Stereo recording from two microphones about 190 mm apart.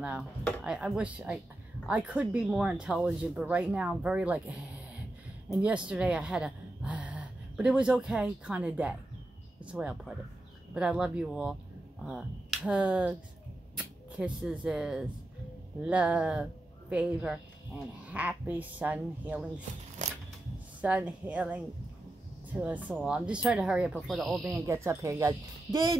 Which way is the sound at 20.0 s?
40° right (ahead or behind).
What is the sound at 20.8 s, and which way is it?
Speech, 5° right (ahead or behind).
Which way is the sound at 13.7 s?
5° right (ahead or behind).